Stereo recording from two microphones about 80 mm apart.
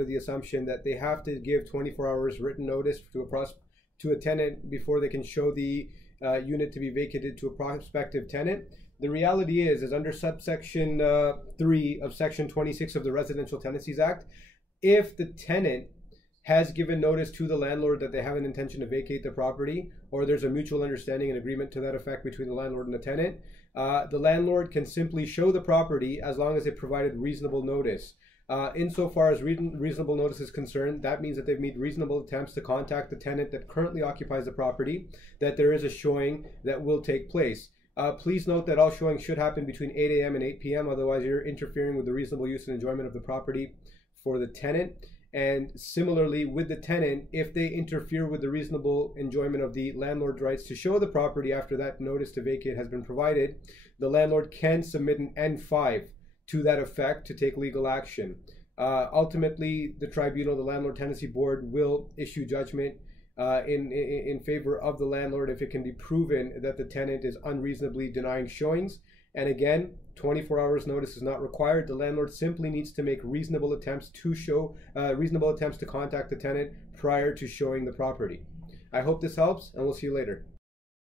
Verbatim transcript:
the assumption that they have to give twenty-four hours written notice to a pros to a tenant before they can show the uh, unit to be vacated to a prospective tenant. The reality is, is under subsection uh, three of section twenty-six of the Residential Tenancies Act, if the tenant has given notice to the landlord that they have an intention to vacate the property, or there's a mutual understanding and agreement to that effect between the landlord and the tenant, uh, the landlord can simply show the property as long as they provided reasonable notice. Uh, insofar as re reasonable notice is concerned, that means that they've made reasonable attempts to contact the tenant that currently occupies the property, that there is a showing that will take place. Uh, please note that all showings should happen between eight A M and eight P M, otherwise you're interfering with the reasonable use and enjoyment of the property for the tenant. And similarly with the tenant, if they interfere with the reasonable enjoyment of the landlord's rights to show the property after that notice to vacate has been provided, the landlord can submit an N five to that effect to take legal action. Uh, ultimately, the tribunal, the Landlord Tenancy Board, will issue judgment uh, in, in, in favor of the landlord if it can be proven that the tenant is unreasonably denying showings. And again, twenty-four hours notice is not required. The landlord simply needs to make reasonable attempts to show, uh, reasonable attempts to contact the tenant prior to showing the property. I hope this helps, and we'll see you later.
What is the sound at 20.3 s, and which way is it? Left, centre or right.
Speech, left.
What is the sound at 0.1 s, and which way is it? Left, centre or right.
Speech, left.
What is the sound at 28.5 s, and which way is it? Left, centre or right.
Speech, left.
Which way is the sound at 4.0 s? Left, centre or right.
Left.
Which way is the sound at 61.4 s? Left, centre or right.
Left.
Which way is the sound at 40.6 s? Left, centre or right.
Left.